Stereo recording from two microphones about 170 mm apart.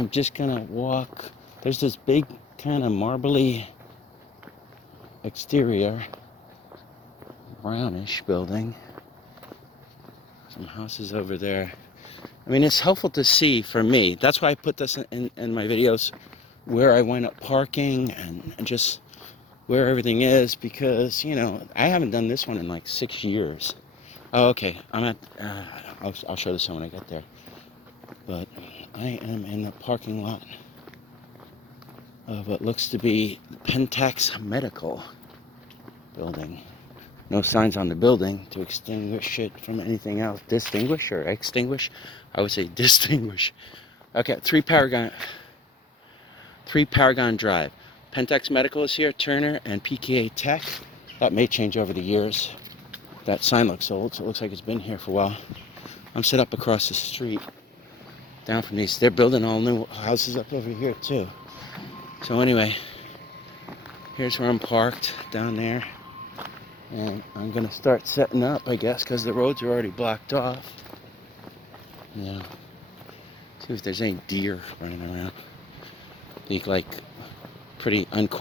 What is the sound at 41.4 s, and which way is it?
Speech, 30° left (ahead or behind).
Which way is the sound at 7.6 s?
35° left (ahead or behind).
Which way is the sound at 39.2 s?
55° left (ahead or behind).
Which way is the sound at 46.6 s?
25° left (ahead or behind).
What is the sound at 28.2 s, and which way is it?
Speech, 35° left (ahead or behind).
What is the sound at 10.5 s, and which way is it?
Speech, 35° left (ahead or behind).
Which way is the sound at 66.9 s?
45° left (ahead or behind).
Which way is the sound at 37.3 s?
15° left (ahead or behind).